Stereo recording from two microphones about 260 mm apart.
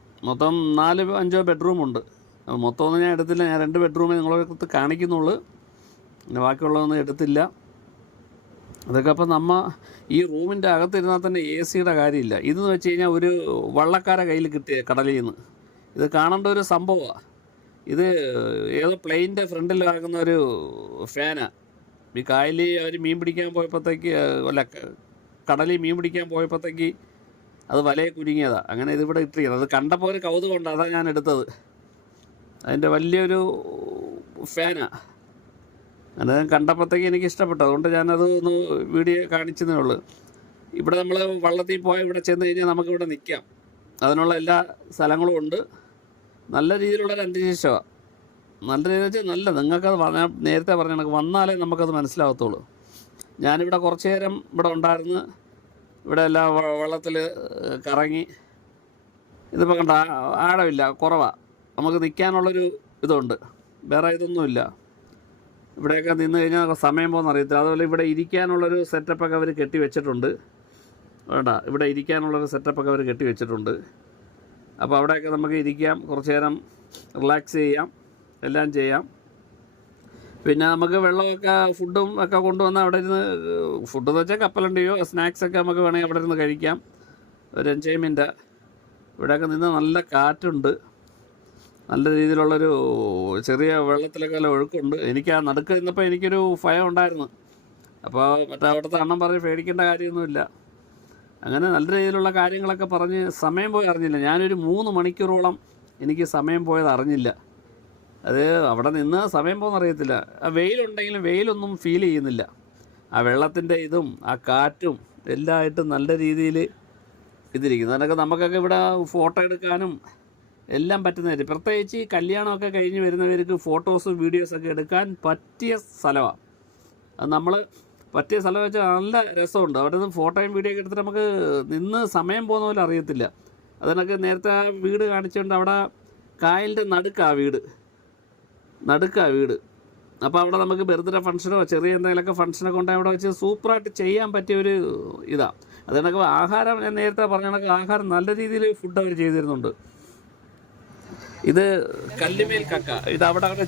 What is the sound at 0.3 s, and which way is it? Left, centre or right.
Speech, left.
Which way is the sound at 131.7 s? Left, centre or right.
Left.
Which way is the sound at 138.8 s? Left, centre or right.
Left.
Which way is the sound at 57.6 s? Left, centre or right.
Left.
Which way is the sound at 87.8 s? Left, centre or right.
Left.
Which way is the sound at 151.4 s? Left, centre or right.
Left.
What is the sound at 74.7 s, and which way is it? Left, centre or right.
Speech, left.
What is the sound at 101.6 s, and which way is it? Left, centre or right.
Speech, left.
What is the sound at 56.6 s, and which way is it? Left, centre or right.
Speech, centre.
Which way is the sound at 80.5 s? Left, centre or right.
Left.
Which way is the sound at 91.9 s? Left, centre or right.
Left.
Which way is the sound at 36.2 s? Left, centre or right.
Left.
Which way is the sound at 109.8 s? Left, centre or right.
Left.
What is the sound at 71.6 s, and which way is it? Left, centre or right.
Speech, left.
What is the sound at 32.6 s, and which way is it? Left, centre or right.
Speech, left.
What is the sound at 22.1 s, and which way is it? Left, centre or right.
Speech, left.